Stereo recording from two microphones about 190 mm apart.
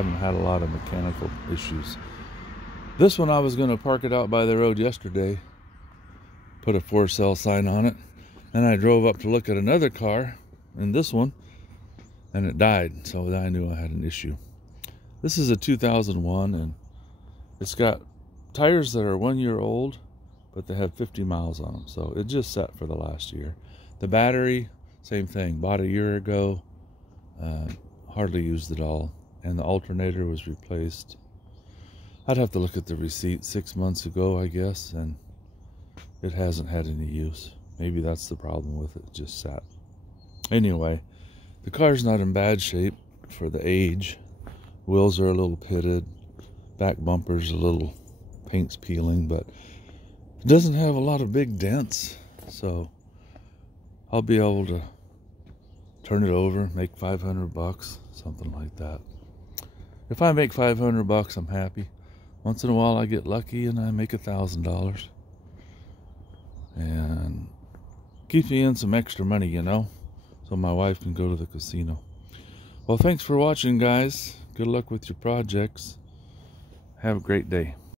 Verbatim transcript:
I haven't had a lot of mechanical issues. This one I was going to park it out by the road yesterday, put a for sale sign on it, and I drove up to look at another car and this one, and it died, so I knew I had an issue. This is a two thousand one, and it's got tires that are one year old, but they have fifty miles on them, so it just sat for the last year. The battery, same thing, bought a year ago, uh, hardly used it all, and the alternator was replaced. I'd have to look at the receipt, six months ago, I guess, and it hasn't had any use. Maybe that's the problem with it, it just sat. Anyway, the car's not in bad shape for the age. Wheels are a little pitted, back bumper's a little, paint's peeling, but it doesn't have a lot of big dents, so I'll be able to turn it over, make five hundred bucks, something like that. If I make five hundred bucks, I'm happy. Once in a while I get lucky and I make a thousand dollars. And keeps me in some extra money, you know, so my wife can go to the casino. Well, thanks for watching, guys. Good luck with your projects. Have a great day.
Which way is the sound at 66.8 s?
35° left (ahead or behind).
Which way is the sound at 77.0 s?
10° left (ahead or behind).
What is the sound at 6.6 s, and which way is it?
Speech, 35° left (ahead or behind).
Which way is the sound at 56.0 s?
35° left (ahead or behind).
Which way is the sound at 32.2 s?
35° left (ahead or behind).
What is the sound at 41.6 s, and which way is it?
Speech, 40° left (ahead or behind).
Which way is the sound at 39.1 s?
40° left (ahead or behind).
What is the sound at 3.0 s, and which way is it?
Speech, 25° left (ahead or behind).